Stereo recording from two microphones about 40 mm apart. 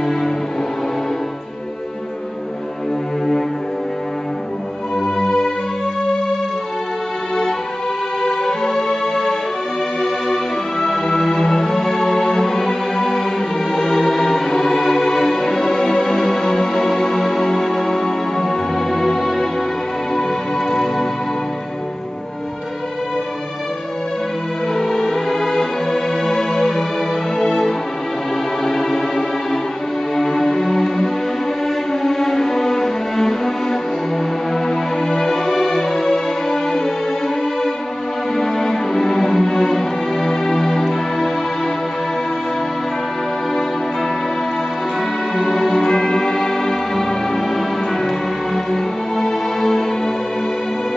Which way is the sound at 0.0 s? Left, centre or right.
Centre.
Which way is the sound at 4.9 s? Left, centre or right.
Centre.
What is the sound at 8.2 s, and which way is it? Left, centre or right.
Music, centre.